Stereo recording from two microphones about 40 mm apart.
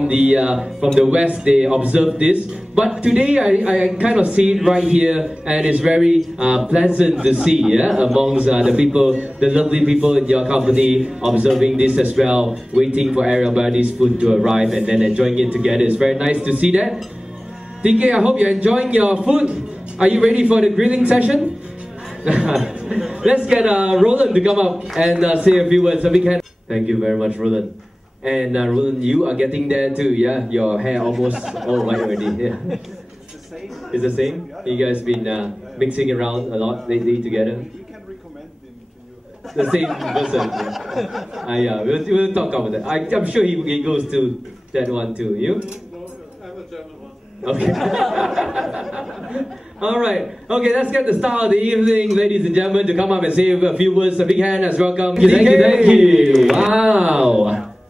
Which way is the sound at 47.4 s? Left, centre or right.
Centre.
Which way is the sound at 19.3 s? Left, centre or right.
Right.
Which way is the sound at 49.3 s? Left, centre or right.
Right.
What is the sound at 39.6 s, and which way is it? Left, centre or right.
A man's voice, centre.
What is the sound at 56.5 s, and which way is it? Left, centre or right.
A man's voice, centre.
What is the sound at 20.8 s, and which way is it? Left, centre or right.
Speech, right.